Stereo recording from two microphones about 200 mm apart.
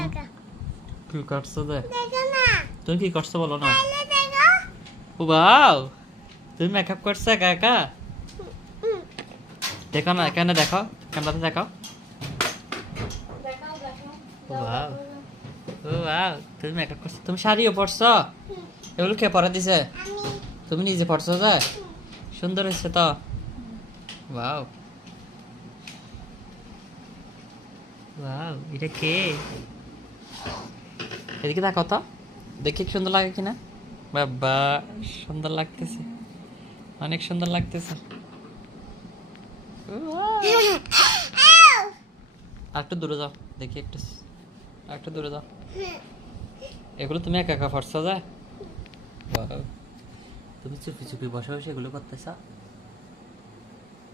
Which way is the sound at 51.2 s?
20° right (ahead or behind).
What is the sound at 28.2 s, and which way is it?
Speech, 10° right (ahead or behind).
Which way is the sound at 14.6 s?
10° right (ahead or behind).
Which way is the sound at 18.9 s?
10° right (ahead or behind).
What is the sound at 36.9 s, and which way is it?
A man's voice, 30° right (ahead or behind).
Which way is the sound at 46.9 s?
30° right (ahead or behind).